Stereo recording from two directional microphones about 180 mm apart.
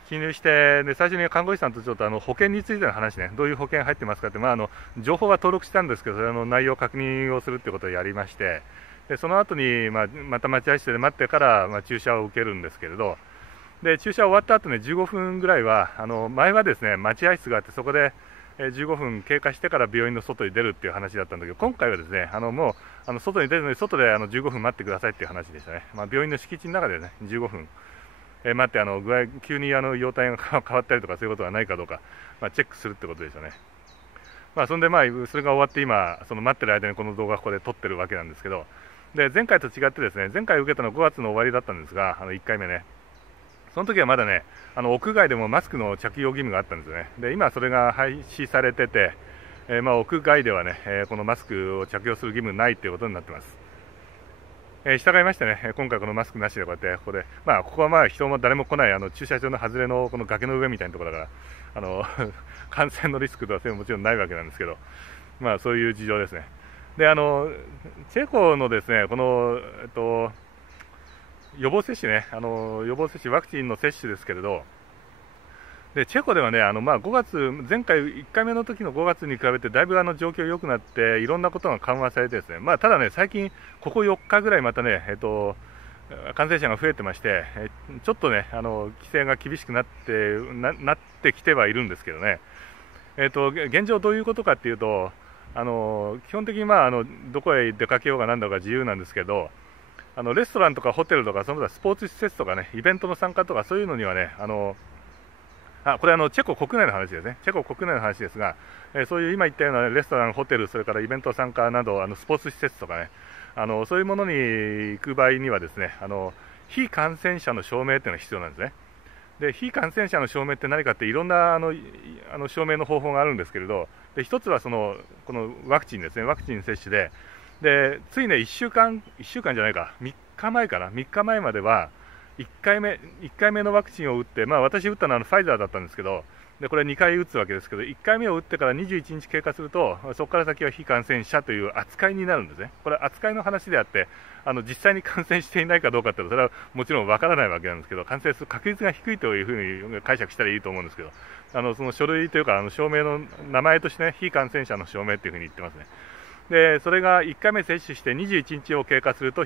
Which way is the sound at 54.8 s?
5° right (ahead or behind).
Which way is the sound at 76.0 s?
5° right (ahead or behind).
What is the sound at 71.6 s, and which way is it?
Speech, 5° right (ahead or behind).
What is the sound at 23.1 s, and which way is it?
Speech, 10° right (ahead or behind).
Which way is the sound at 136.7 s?
5° right (ahead or behind).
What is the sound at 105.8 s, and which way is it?
Speech, 5° right (ahead or behind).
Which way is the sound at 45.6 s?
5° right (ahead or behind).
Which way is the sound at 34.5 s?
5° right (ahead or behind).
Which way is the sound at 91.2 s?
5° right (ahead or behind).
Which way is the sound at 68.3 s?
10° right (ahead or behind).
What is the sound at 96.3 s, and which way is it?
Speech, 5° right (ahead or behind).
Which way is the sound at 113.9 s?
5° right (ahead or behind).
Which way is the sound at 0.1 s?
5° right (ahead or behind).